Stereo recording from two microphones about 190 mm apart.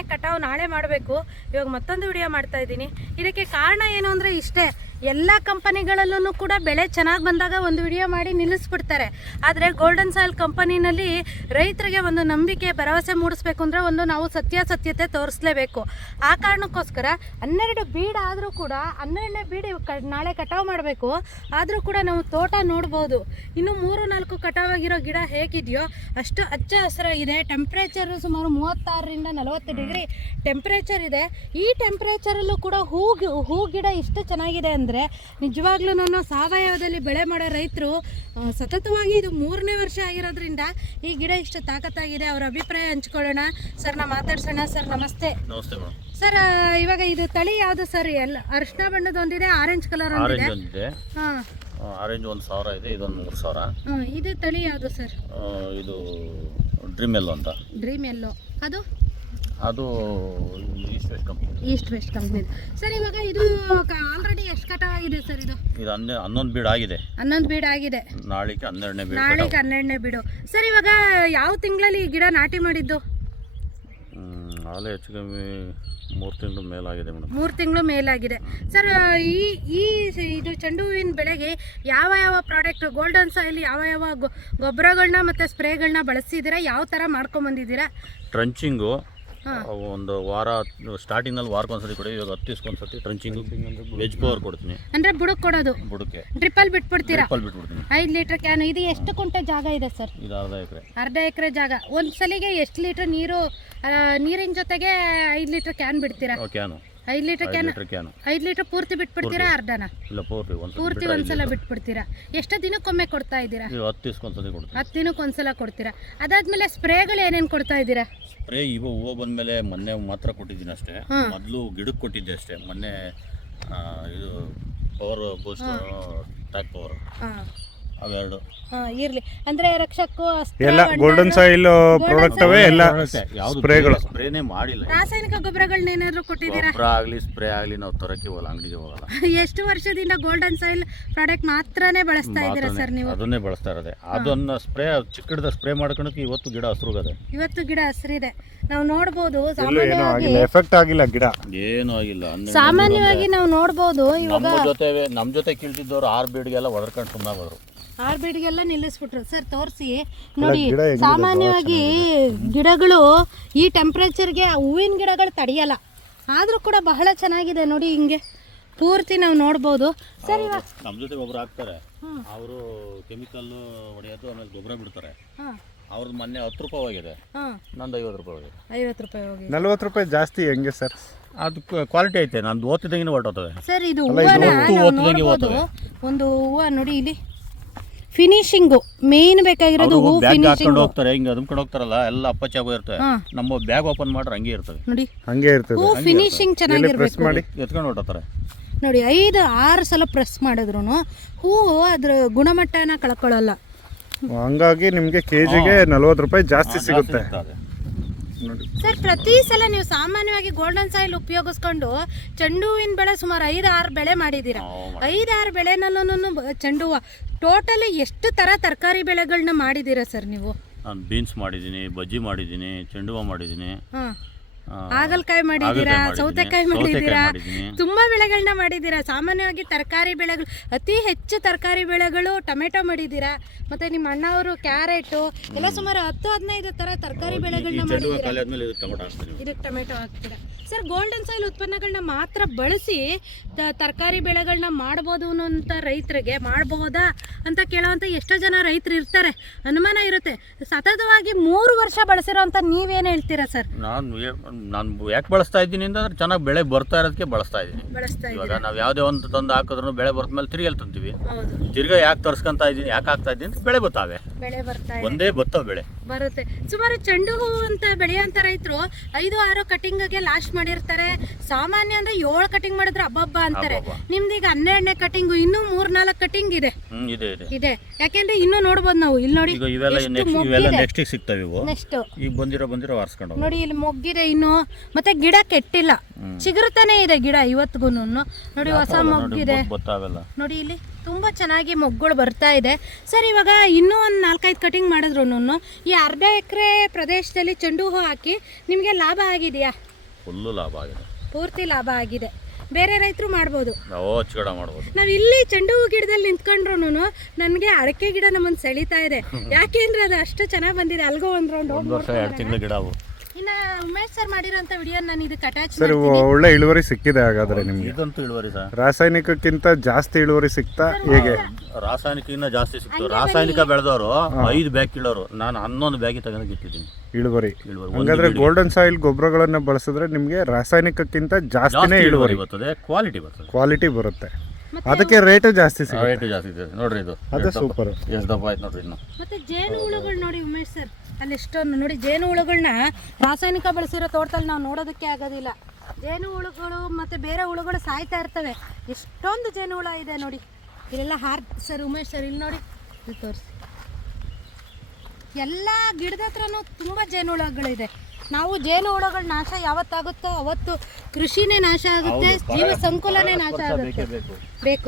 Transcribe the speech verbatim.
ಕಟಾವು ನಾಳೆ ಮಾಡಬೇಕು. ಇವಾಗ ಮತ್ತೊಂದು ವಿಡಿಯೋ ಮಾಡ್ತಾ ಇದ್ದೀನಿ. ಇದಕ್ಕೆ ಕಾರಣ ಏನು ಅಂದರೆ ಇಷ್ಟೇ, ಎಲ್ಲ ಕಂಪನಿಗಳಲ್ಲೂ ಕೂಡ ಬೆಳೆ ಚೆನ್ನಾಗಿ ಬಂದಾಗ ಒಂದು ವಿಡಿಯೋ ಮಾಡಿ ನಿಲ್ಲಿಸ್ಬಿಡ್ತಾರೆ. ಆದರೆ ಗೋಲ್ಡನ್ ಸಾಯಿಲ್ ಕಂಪನಿನಲ್ಲಿ ರೈತರಿಗೆ ಒಂದು ನಂಬಿಕೆ ಭರವಸೆ ಮೂಡಿಸ್ಬೇಕು ಅಂದರೆ ಒಂದು ನಾವು ಸತ್ಯಾಸತ್ಯತೆ ತೋರಿಸಲೇಬೇಕು. ಆ ಕಾರಣಕ್ಕೋಸ್ಕರ ಹನ್ನೆರಡು ಬೀಡ್ ಆದರೂ ಕೂಡ ಹನ್ನೆರಡನೇ ಬೀಡ್ ಕ ನಾಳೆ ಕಟಾವು ಮಾಡಬೇಕು. ಆದರೂ ಕೂಡ ನಾವು ತೋಟ ನೋಡ್ಬೋದು, ಇನ್ನು ಮೂರು ನಾಲ್ಕು ಕಟಾವಾಗಿರೋ ಗಿಡ ಹೇಗಿದೆಯೋ ಅಷ್ಟು ಹಚ್ಚ ಹಸಿರಾಗಿದೆ. ಟೆಂಪ್ರೇಚರು ಸುಮಾರು ಮೂವತ್ತಾರರಿಂದ ನಲವತ್ತು ಡಿಗ್ರಿ ಟೆಂಪ್ರೇಚರ್ ಇದೆ. ಈ ಟೆಂಪ್ರೇಚರಲ್ಲೂ ಕೂಡ ಹೂ ಹೂ ಗಿಡ ಇಷ್ಟು ಚೆನ್ನಾಗಿದೆ ಅಂದರೆ ನಿಜವಾಗ್ಲೂ ಸಾವಯವದಲ್ಲಿ ಬೆಳೆ ಮಾಡೋ ರೈತರು ಸತತವಾಗಿ ಇದು ಮೂರನೇ ವರ್ಷ ಆಗಿರೋದ್ರಿಂದ ಈ ಗಿಡ ಇಷ್ಟು ತಾಕತ್ತಾಗಿದೆ. ಅವರ ಅಭಿಪ್ರಾಯ ಹಂಚ್ಕೊಳ್ಳೋಣ. ಸರ್ ನಾ ಮಾತಾಡ್ಸೋಣ. ಸರ್ ನಮಸ್ತೆ. ನಮಸ್ತೆ ಸರ್. ಇವಾಗ ಇದು ತಳಿ ಯಾವುದು ಸರ್? ಎಲ್ಲ ಅರಿಶಿನ ಬಣ್ಣದ ಒಂದಿದೆ, ಆರೆಂಜ್ ಕಲರ್ ಒಂದಿದೆ. ಹಾಂ, ಆರೆಂಜ್ ಒಂದು ಸಾವಿರ ಇದೆ, ಇದೊಂದು ಮೂರು ಸಾವಿರ. ಹಾಂ, ಇದು ತಳಿ ಯಾವುದು ಸರ್? ಇದು ಡ್ರೀಮ್ ಎಲ್ಲೋ ಅಂತ. ಡ್ರೀಮ್ ಎಲ್ಲೋ ಅದು ಅದು East West company. East West company sir. ಇವಾಗ ಇದು ಆಲ್ರೆಡಿ ಎಷ್ಟು ಕಟಾವಾಗಿದೆ ಸರ್? ಇದು ಇದು ಹನ್ನೆ ಹನ್ನೊಂದು ಬೀಡ್ ಆಗಿದೆ. ಹನ್ನೊಂದು ಬೀಡ್ ಆಗಿದೆ. ನಾಳೆಗೆ ಹನ್ನೆರಡನೇ ಬೀಡು. ನಾಳೆಗೆ ಹನ್ನೆರಡನೇ ಬೀಡು ಸರ್. ಇವಾಗ ಯಾವ ತಿಂಗಳಲ್ಲಿ ಈ ಗಿಡ ನಾಟಿ ಮಾಡಿದ್ದು? ಆಲೆ ಹೆಚ್ಚು ಕಮ್ಮಿ ಮೂರು ತಿಂಗಳು ಮೇಲಾಗಿದೆ ಮೇಡಮ್. ಮೂರು ತಿಂಗಳು ಮೇಲಾಗಿದೆ ಸರ್. ಈ ಈ ಇದು ಚೆಂಡು ಹೂವಿನ ಬೆಳೆಗೆ ಯಾವ ಯಾವ ಪ್ರಾಡಕ್ಟ್ ಗೋಲ್ಡನ್ ಸಾಯಿಲ್ ಯಾವ ಯಾವ ಗೊಬ್ಬರಗಳನ್ನ ಮತ್ತು ಸ್ಪ್ರೇಗಳನ್ನ ಬಳಸಿದ್ದೀರಾ? ಯಾವ ಥರ ಮಾಡ್ಕೊಂಬಂದಿದ್ದೀರಾ? ಟ್ರಂಚಿಂಗು ಒಂದು ವಾರ ಸ್ಟಾರ್ಟಿಂಗ್ನಲ್ಲಿ ವಾರಕ್ಕೊಂದ್ಸತಿ ಕೊಡಿ. ಇವಾಗ ಹತ್ತು ದಿವಸಕ್ಕೊಂದ್ಸತಿ ಟ್ರಂಚಿಂಗು ವೆಜ್ ಪವರ್ ಕೊಡ್ತೀನಿ. ಅಂದರೆ ಬುಡಕ್ಕೆ ಕೊಡೋದು? ಬುಡಕ್ಕೆ ಡ್ರಿಪ್ಪಲ್ಲಿ ಬಿಟ್ಬಿಡ್ತೀರಾ? ಡ್ರಿಪ್ಪಲ್ಲಿ ಬಿಟ್ಬಿಡ್ತೀನಿ. ಐದು ಲೀಟರ್ ಕ್ಯಾನ್. ಇದು ಎಷ್ಟು ಕುಂಟೆ ಜಾಗ ಇದೆ ಸರ್? ಇದು ಅರ್ಧ ಎಕರೆ. ಅರ್ಧ ಎಕರೆ ಜಾಗ. ಒಂದು ಸಲಿಗೆ ಎಷ್ಟು ಲೀಟರ್ ನೀರು, ನೀರಿನ ಜೊತೆಗೆ ಐದು ಲೀಟರ್ ಕ್ಯಾನ್ ಬಿಡ್ತೀರಾ? ಕ್ಯಾನು ಐದು ಲೀಟರ್ ಕ್ಯಾನ್. ಐದು ಲೀಟರ್ ಪೂರ್ತಿ ಬಿಟ್ಬಿಡ್ತೀರಾ ಅರ್ಧನ? ಇಲ್ಲ, ಪೂರ್ತಿ ಪೂರ್ತಿ ಒಂದ್ಸಲ ಬಿಟ್ಬಿಡ್ತೀರಾ. ಎಷ್ಟು ದಿನಕ್ಕೊಮ್ಮೆ ಕೊಡ್ತಾ ಇದ್ದೀರಾ? ಹತ್ತು ದಿವಸಕ್ಕೊಂದ್ಸತಿ ಕೊಡ್ತೀರಾ. ಹತ್ತು ದಿನಕ್ಕೆ ಒಂದ್ಸಲ ಕೊಡ್ತೀರಾ. ಅದಾದ್ಮೇಲೆ ಸ್ಪ್ರೇಗಳು ಏನೇನು ಕೊಡ್ತಾ ಇದ್ದೀರಾ? ಸ್ಪ್ರೇ ಇವ ಹೂವು ಬಂದಮೇಲೆ ಮೊನ್ನೆ ಮಾತ್ರ ಕೊಟ್ಟಿದ್ದೀನಿ ಅಷ್ಟೇ. ಮೊದಲು ಗಿಡಕ್ಕೆ ಕೊಟ್ಟಿದ್ದೆ ಅಷ್ಟೇ. ಮೊನ್ನೆ ಇದು ಪವರ್ ಬೂಸ್ಟ್ ಟ್ಯಾಕ್ ಪವರ್ ಅವೆರಡು ಇರಲಿ. ಅಂದ್ರೆ ರಕ್ಷಕ್ಕೂ ಎಲ್ಲ ಗೋಲ್ಡನ್ ಸಾಯಿಲ್ ಪ್ರಾಡಕ್ಟ್ ಅವೇ ಎಲ್ಲ ಸ್ಪ್ರೇಗಳು. ಸ್ಪ್ರೇನೇ ಮಾಡಿಲ್ಲ. ರಾಸಾಯನಿಕ ಗೊಬ್ಬರಗಳನ್ನ ಏನಾದರೂ ಕೊಟ್ಟಿದ್ದೀರಾ? ಗೊಬ್ಬರ ಆಗಲಿ ಸ್ಪ್ರೇ ಆಗಲಿ ನಾವು ತರಕ್ಕೆ ಹೋಗಲ್ಲ, ಅಂಗಡಿಗೆ ಹೋಗಲ್ಲ. ಎಷ್ಟು ವರ್ಷದಿಂದ ಗೋಲ್ಡನ್ ಸಾಯಿಲ್ ಪ್ರಾಡಕ್ಟ್ ಮಾತ್ರನೇ ಬಳಸ್ತಾ ಇದ್ದೀರಾ ಸರ್ ನೀವು? ಅದನ್ನೇ ಬಳಸ್ತಾ ಇರೋದೆ. ಅದನ್ನ ಸ್ಪ್ರೇ ಚಿಕ್ಕದ ಸ್ಪ್ರೇ ಮಾಡ್ಕೊಳಕ್ಕೆ ಇವತ್ತು ಗಿಡ ಹಸಿರುಗದೆ. ಇವತ್ತು ಗಿಡ ಹಸಿರಿದೆ. ನಾವು ನೋಡಬಹುದು ಸಾಮಾನ್ಯವಾಗಿ ಎಫೆಕ್ಟ್ ಆಗಿಲ್ಲ, ಗಿಡ ಏನೂ ಆಗಿಲ್ಲ. ಸಾಮಾನ್ಯವಾಗಿ ನಾವು ನೋಡಬಹುದು. ಇವಾಗ ನಮ್ಮ ಜೊತೆ ನಮ್ಮ ಜೊತೆ ಕೀಳ್ತಿದ್ದವರು ಆರು ಬೀಡ್ಗೆಲ್ಲ ಒದರ್ಕೊಂಡು ಸುಮ್ಮನೆ ಹೋದ್ರು. ಆರು ಬೀಡ್ಗೆಲ್ಲ ನಿಲ್ಲಿಸ್ಬಿಟ್ರು ಸರ್. ತೋರಿಸಿ ನೋಡಿ. ಸಾಮಾನ್ಯವಾಗಿ ಗಿಡಗಳು ಈ ಟೆಂಪ್ರೇಚರ್ಗೆ ಹೂವಿನ ಗಿಡಗಳು ತಡೆಯಲ್ಲ, ಆದರೂ ಕೂಡ ಬಹಳ ಚೆನ್ನಾಗಿದೆ ನೋಡಿ. ಹಿಂಗೆ ಪೂರ್ತಿ ನಾವು ನೋಡ್ಬೋದು ಸರ್. ಇವಾಗ ನಮ್ಮ ಜೊತೆ ಗೊಬ್ಬರ ಹಾಕ್ತಾರೆ, ಅವರು ಕೆಮಿಕಲ್ ಹೊಡೆಯೋದು, ಆಮೇಲೆ ಗೊಬ್ಬರ ಬಿಡ್ತಾರೆ. ಅವ್ರದ್ದು ಮೊನ್ನೆ ಹತ್ತು ರೂಪಾಯಿ ಹೋಗಿದೆ, ನಂದು ಐವತ್ತು ರೂಪಾಯಿ ಹೋಗಿದೆ. ಐವತ್ತು ರೂಪಾಯಿ ಹೋಗಿದೆ. ನಲ್ವತ್ತು ರೂಪಾಯಿ ಜಾಸ್ತಿ ಹೆಂಗೆ ಸರ್? ಅದು ಕ್ವಾಲಿಟಿ ಐತೆ. ನಂದು ಓದ್ತಿದ್ದಂಗೆ ಹೊರಟೋಗ್ತವೆ ಸರ್. ಇದು ಹೂವನ ನೋಡ್ಬೋದು. ಒಂದು ಹೂವು ನೋಡಿ ಇಲ್ಲಿ ಫಿನಿಶಿಂಗ್ ಮೇನ್ ಬೇಕಾಗಿರೋದು ಹೂ ಫಿನಿಶಿಂಗ್ ಹೋಗ್ತಾರೆ ಹಿಂಗ ಅದಕ್ಕೆ ಹೋಗ್ತಾರಲ್ಲ ಎಲ್ಲ ಅಪ್ಪಚ್ಚಾಗೋ ಇರ್ತವೆ ನಮ್ಮ ಬ್ಯಾಗ್ ಓಪನ್ ಮಾಡ್ರೆ ಹಂಗೆ ಇರ್ತವೆ ನೋಡಿ ಹಂಗೆ ಇರ್ತವೆ ಹೂ ಫಿನಿಶಿಂಗ್ ಚೆನ್ನಾಗಿರ್ಬೇಕು ಮಾಡಿ ಎತ್ಕೊಂಡು ಹೊರಡ್ತಾರೆ ನೋಡಿ ಐದು ಆರು ಸಲ ಪ್ರೆಸ್ ಮಾಡಿದ್ರು ಹೂ ಅದ್ರ ಗುಣಮಟ್ಟನ ಕಳ್ಕೊಳ್ಳಲ್ಲ ಹಂಗಾಗಿ ನಿಮಗೆ ಕೆಜಿಗೆ ನಲ್ವತ್ತು ರೂಪಾಯಿ ಜಾಸ್ತಿ ಸಿಗುತ್ತೆ ಸರ್. ಪ್ರತಿ ಸಲ ನೀವು ಸಾಮಾನ್ಯವಾಗಿ ಗೋಲ್ಡನ್ ಸಾಯಿಲ್ ಉಪಯೋಗಿಸ್ಕೊಂಡು ಚೆಂಡು ಹೂವಿನ ಬೆಳೆ ಸುಮಾರು ಐದು ಆರು ಬೆಳೆ ಮಾಡಿದ್ದೀರಾ. ಐದು ಆರು ಬೆಳೆನಲ್ಲೂ ಚೆಂಡು ಹೂವು ಟೋಟಲಿ ಎಷ್ಟು ಥರ ತರಕಾರಿ ಬೆಳೆಗಳನ್ನ ಮಾಡಿದ್ದೀರಾ ಸರ್ ನೀವು? ನಾನು ಬೀನ್ಸ್ ಮಾಡಿದ್ದೀನಿ, ಬಜ್ಜಿ ಮಾಡಿದ್ದೀನಿ, ಚೆಂಡು ಹೂವು ಮಾಡಿದ್ದೀನಿ, ಹಾಗಲಕಾಯಿ ಮಾಡಿದ್ದೀರಾ, ಸೌತೆಕಾಯಿ ಮಾಡಿದ್ದೀರಾ, ತುಂಬಾ ಬೆಳೆಗಳನ್ನ ಮಾಡಿದ್ದೀರಾ. ಸಾಮಾನ್ಯವಾಗಿ ತರಕಾರಿ ಬೆಳೆಗಳು ಅತಿ ಹೆಚ್ಚು ತರಕಾರಿ ಬೆಳೆಗಳು ಟೊಮೆಟೊ ಮಾಡಿದ್ದೀರಾ, ಮತ್ತೆ ನಿಮ್ಮ ಅಣ್ಣವರು ಕ್ಯಾರೆಟು ಎಲ್ಲ ಸುಮಾರು ಹತ್ತು ಹದಿನೈದು ತರ ತರಕಾರಿ ಬೆಳೆಗಳನ್ನ ಮಾಡಿದ್ದೀರಾ. ಇದಕ್ಕೆ ಟೊಮೆಟೊ ಹಾಕ್ತೀರಾ ಸರ್. ಗೋಲ್ಡನ್ ಸಾಯಿಲ್ ಉತ್ಪನ್ನಗಳನ್ನ ಮಾತ್ರ ಬಳಸಿ ತರಕಾರಿ ಬೆಳೆಗಳನ್ನ ಮಾಡ್ಬೋದು ಅಂತ ರೈತರಿಗೆ ಮಾಡಬಹುದಾ ಅಂತ ಕೇಳೋವಂಥ ಎಷ್ಟೋ ಜನ ರೈತರು ಇರ್ತಾರೆ, ಅನುಮಾನ ಇರುತ್ತೆ. ಸತತವಾಗಿ ಮೂರು ವರ್ಷ ಬಳಸಿರೋ ಅಂತ ನೀವೇನು ಹೇಳ್ತೀರಾ ಸರ್? ನಾನು ನಾನು ಯಾಕೆ ಬಳಸ್ತಾ ಇದ್ದೀನಿ ಅಂತಂದ್ರೆ ಚೆನ್ನಾಗಿ ಬೆಳೆ ಬರ್ತಾ ಇರೋದಕ್ಕೆ ಬಳಸ್ತಾ ಇದ್ದೀನಿ. ಇವಾಗ ನಾವು ಯಾವುದೇ ಒಂದು ತಂದು ಹಾಕಿದ್ರು ಬೆಳೆ ಬರ್ತ ಮೇಲೆ ತಿರ್ಗಿ ತಂತೀವಿ. ತಿರ್ಗಾ ಯಾಕೆ ತರ್ಸ್ಕೊಂತ ಇದ್ದೀನಿ, ಯಾಕೆ ಆಗ್ತಾ ಇದ್ದೀನಿ ಅಂತ ಬೆಳೆ ಬರ್ತಾವೆ, ಬೆಳೆ ಬರ್ತಾ ಒಂದೇ ಬತ್ತಾವ ಬೆಳೆ ಬರುತ್ತೆ. ಸುಮಾರು ಚೆಂಡು ಹೂ ಅಂತ ಬೆಳೆಯುವಂತ ರೈತರು ಐದು ಆರು ಕಟಿಂಗ್ಗೆ ಲಾಸ್ಟ್ ಮಾಡಿರ್ತಾರೆ. ಸಾಮಾನ್ಯ ಅಂದ್ರೆ ಏಳು ಕಟಿಂಗ್ ಮಾಡಿದ್ರೆ ಹಬ್ಬಬ್ಬ ಅಂತಾರೆ. ನಿಮ್ದು ಈಗ ಹನ್ನೆರಡನೇ ಕಟಿಂಗ್, ಇನ್ನೂ ಮೂರ್ ನಾಲ್ಕು ಕಟಿಂಗ್ ಇದೆ ಇದೆ ಯಾಕೆಂದ್ರೆ ಇನ್ನೂ ನೋಡ್ಬೋದು ನಾವು. ಇಲ್ಲಿ ನೋಡಿ ನೆಕ್ಸ್ಟ್ ಸಿಗ್ತವೆ ಇವು, ನೆಕ್ಸ್ಟ್ ಈಗ ಬಂದಿರೋ ಬಂದಿರೋ ಆರಿಸ್ಕೊಂಡು ನೋಡಿ ಇಲ್ಲಿ ಮೊಗ್ಗಿದೆ ಇನ್ನು, ಮತ್ತೆ ಗಿಡ ಕೆಟ್ಟಿಲ್ಲ, ಚಿಗುರುತ್ತಾನೆ ಇದೆ ಗಿಡ ಇವತ್ತಿಗೂ ನೋಡಿ. ಹೊಸ ಮೊಗ್ಗಿದೆ ನೋಡಿ, ಇಲ್ಲಿ ತುಂಬಾ ಚೆನ್ನಾಗಿ ಮೊಗ್ಗುಗಳು ಬರ್ತಾ ಇದೆ ಸರ್. ಇವಾಗ ಇನ್ನೂ ಒಂದು ನಾಲ್ಕೈದು ಕಟಿಂಗ್ ಮಾಡಿದ್ರು ಈ ಅರ್ಧ ಎಕರೆ ಪ್ರದೇಶದಲ್ಲಿ ಚೆಂಡು ಹೂ ಹಾಕಿ ನಿಮಗೆ ಲಾಭ ಆಗಿದೆಯಾ? ಫುಲ್ಲು ಲಾಭ ಆಗಿದೆ, ಪೂರ್ತಿ ಲಾಭ ಆಗಿದೆ. ಬೇರೆ ರೈತರು ಮಾಡ್ಬೋದು, ನಾವು ಇಲ್ಲಿ ಚೆಂಡು ಹೂ ಗಿಡದಲ್ಲಿ ನಿಂತ್ಕೊಂಡ್ರು ನನಗೆ ಅಡಕೆ ಗಿಡ ನಮ್ಮನ್ನು ಸೆಳೀತಾ ಇದೆ. ಯಾಕೆಂದ್ರೆ ಅದು ಅಷ್ಟು ಚೆನ್ನಾಗಿ ಬಂದಿದೆ. ಅಲ್ಗೋ ಒಂದ್ ರೌಂಡ್ ಗಿಡ. ಇನ್ನ ಉಮೇಶ್ ಸರ್ ಮಾಡಿರೋಂತ ವಿಡಿಯೋ ನಾನು ಇದಕ್ಕೆ ಅಟ್ಯಾಚ್ ಸರ್. ಒಳ್ಳೆ ಇಳುವರಿ ಸಿಕ್ಕಿದೆ ಹಾಗಾದ್ರೆ ನಿಮಗೆ? ಇದಂತೂ ಇಳುವರಿ ಸರ್, ರಾಸಾಯನಿಕಕ್ಕಿಂತ ಜಾಸ್ತಿ ಇಳುವರಿ ಸಿಕ್ತಾ ಹೇಗೆ? ರಾಸಾಯನಿಕಕ್ಕಿಂತ ಜಾಸ್ತಿ ಸಿಕ್ತು. ರಾಸಾಯನಿಕ ಬೆಳೆದವರು ಐದು ಬ್ಯಾಗ್ ಕೀಳೋರು, ನಾನು ಹನ್ನೊಂದು ಬ್ಯಾಗಿ ತಗೊಂಡು ಇಟ್ಟಿದ್ದೀನಿ ಇಳುವರಿ. ಹಾಗಾದ್ರೆ ಗೋಲ್ಡನ್ ಸಾಯಿಲ್ ಗೊಬ್ಬರಗಳನ್ನ ಬಳಸಿದ್ರೆ ನಿಮಗೆ ರಾಸಾಯನಿಕಕ್ಕಿಂತ ಜಾಸ್ತಿನೇ ಇಳುವರಿ ಬರ್ತದೆ, ಕ್ವಾಲಿಟಿ ಬರ್ತದೆ, ಕ್ವಾಲಿಟಿ ಬರುತ್ತೆ. ಅದಕ್ಕೆ ರೇಟ್ ಜಾಸ್ತಿ ಸಿಗುತ್ತೆ, ರೇಟ್ ಜಾಸ್ತಿ ಇದೆ ನೋಡ್ರಿ. ಇದು ಅದು ಸೂಪರ್, ಎಷ್ಟು ದಪ್ಪ ಆಯ್ತು ನೋಡ್ರಿ. ಇನ್ನು ಮತ್ತೆ ಜೇನು ಹುಳುಗಳು ನೋಡಿ ಉಮೇಶ್ ಸರ್, ಅಲ್ಲಿ ಎಷ್ಟೊಂದು ನೋಡಿ ಜೇನು ಹುಳುಗಳನ್ನ ರಾಸಾಯನಿಕ ಬಳಸಿರೋ ತೋಟದಲ್ಲಿ ನಾವು ನೋಡೋದಕ್ಕೆ ಆಗೋದಿಲ್ಲ. ಜೇನು ಹುಳುಗಳು ಮತ್ತೆ ಬೇರೆ ಹುಳುಗಳು ಸಾಯ್ತಾ ಇರ್ತವೆ. ಎಷ್ಟೊಂದು ಜೇನು ಹುಳ ಇದೆ ನೋಡಿ ಇಲ್ಲೆಲ್ಲ. ಹಾರ್ ಸರ್ ಉಮೇಶ್ ಸರ್ ಇಲ್ಲಿ ನೋಡಿ, ಇಲ್ಲಿ ತೋರಿಸಿ. ಎಲ್ಲ ಗಿಡದ ಹತ್ರನೂ ತುಂಬ ಜೇನು ಹುಳುಗಳಿದೆ. ನಾವು ಜೇನು ಹುಳುಗಳ ನಾಶ ಯಾವತ್ತಾಗುತ್ತೋ ಅವತ್ತು ಕೃಷಿನೇ ನಾಶ ಆಗುತ್ತೆ, ಜೀವ ಸಂಕುಲನೇ ನಾಶ ಆಗುತ್ತೆ. ಬೇಕು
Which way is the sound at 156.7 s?
5° left (ahead or behind).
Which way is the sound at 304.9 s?
45° left (ahead or behind).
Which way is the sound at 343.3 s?
25° left (ahead or behind).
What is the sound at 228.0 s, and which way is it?
Speech, 70° left (ahead or behind).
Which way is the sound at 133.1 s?
20° left (ahead or behind).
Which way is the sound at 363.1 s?
30° left (ahead or behind).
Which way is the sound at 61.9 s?
65° right (ahead or behind).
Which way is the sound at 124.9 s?
45° left (ahead or behind).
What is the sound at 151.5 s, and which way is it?
Speech, 55° left (ahead or behind).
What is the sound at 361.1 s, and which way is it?
Speech, 60° left (ahead or behind).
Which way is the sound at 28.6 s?
30° right (ahead or behind).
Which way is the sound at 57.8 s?
70° right (ahead or behind).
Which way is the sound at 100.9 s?
60° right (ahead or behind).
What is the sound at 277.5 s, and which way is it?
Speech, 60° left (ahead or behind).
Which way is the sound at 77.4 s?
60° right (ahead or behind).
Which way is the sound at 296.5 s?
50° left (ahead or behind).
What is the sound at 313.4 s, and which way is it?
Speech, 75° left (ahead or behind).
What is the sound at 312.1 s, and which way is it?
Speech, 5° right (ahead or behind).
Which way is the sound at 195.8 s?
65° left (ahead or behind).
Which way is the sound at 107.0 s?
55° right (ahead or behind).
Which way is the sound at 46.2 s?
65° right (ahead or behind).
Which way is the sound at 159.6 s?
55° right (ahead or behind).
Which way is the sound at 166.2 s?
50° right (ahead or behind).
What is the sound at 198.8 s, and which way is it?
A woman's voice, 50° left (ahead or behind).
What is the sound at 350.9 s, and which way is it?
Speech, 35° left (ahead or behind).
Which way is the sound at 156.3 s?
15° left (ahead or behind).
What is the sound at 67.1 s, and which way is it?
Speech, 50° right (ahead or behind).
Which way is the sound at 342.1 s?
65° left (ahead or behind).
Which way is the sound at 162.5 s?
30° right (ahead or behind).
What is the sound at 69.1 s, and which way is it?
A woman's voice, 60° right (ahead or behind).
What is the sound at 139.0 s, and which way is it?
Speech, 65° right (ahead or behind).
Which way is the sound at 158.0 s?
40° right (ahead or behind).